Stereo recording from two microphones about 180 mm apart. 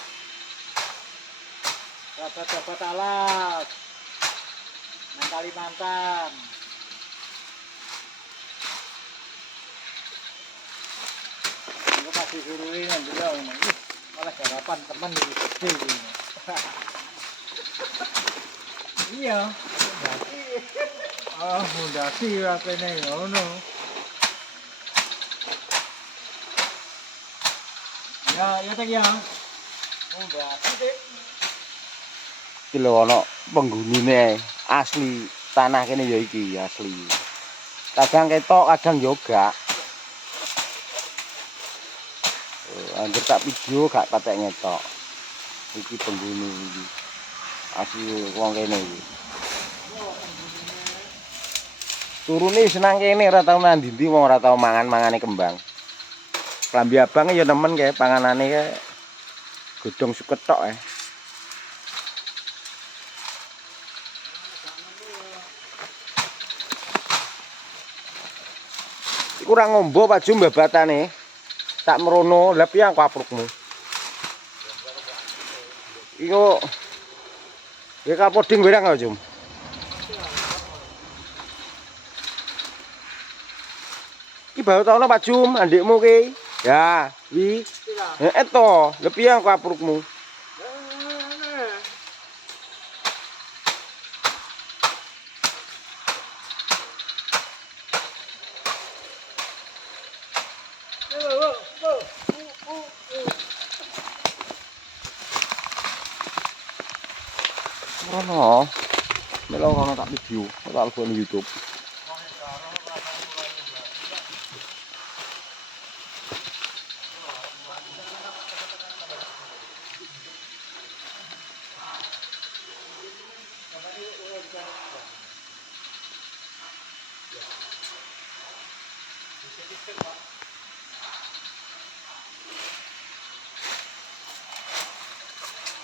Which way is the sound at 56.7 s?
Centre (ahead or behind).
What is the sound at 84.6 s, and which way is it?
Speech, 5° right (ahead or behind).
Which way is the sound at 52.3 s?
Centre (ahead or behind).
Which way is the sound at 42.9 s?
5° right (ahead or behind).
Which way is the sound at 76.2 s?
5° right (ahead or behind).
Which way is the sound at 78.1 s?
Centre (ahead or behind).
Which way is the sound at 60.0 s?
Centre (ahead or behind).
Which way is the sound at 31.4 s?
70° left (ahead or behind).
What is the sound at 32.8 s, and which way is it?
Speech, centre (ahead or behind).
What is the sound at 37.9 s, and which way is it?
Speech, centre (ahead or behind).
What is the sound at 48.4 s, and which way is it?
Speech, 5° right (ahead or behind).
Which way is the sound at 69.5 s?
Centre (ahead or behind).